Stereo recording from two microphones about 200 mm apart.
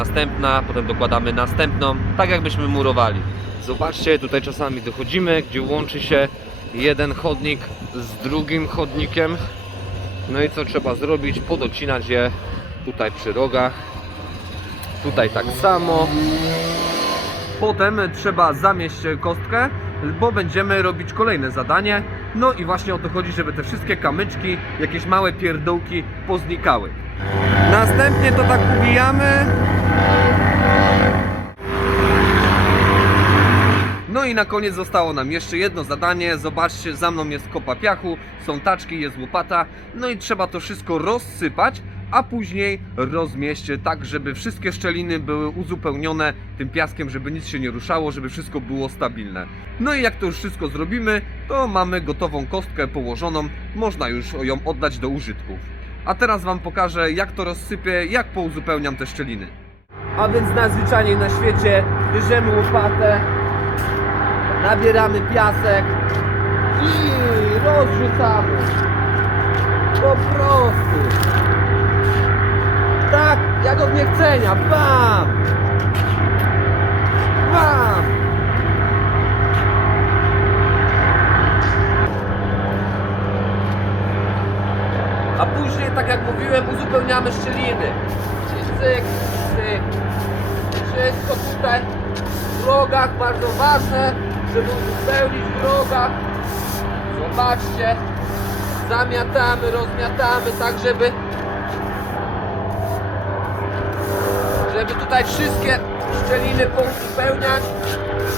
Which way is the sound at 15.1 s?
5° left (ahead or behind).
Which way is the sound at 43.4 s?
5° right (ahead or behind).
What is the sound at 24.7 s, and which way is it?
A man's voice, centre (ahead or behind).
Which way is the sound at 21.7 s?
10° right (ahead or behind).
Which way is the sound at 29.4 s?
15° left (ahead or behind).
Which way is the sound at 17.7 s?
10° right (ahead or behind).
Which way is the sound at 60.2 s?
10° left (ahead or behind).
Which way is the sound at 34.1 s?
5° right (ahead or behind).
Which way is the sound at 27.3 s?
15° left (ahead or behind).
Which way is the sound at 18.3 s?
Centre (ahead or behind).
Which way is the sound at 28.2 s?
5° right (ahead or behind).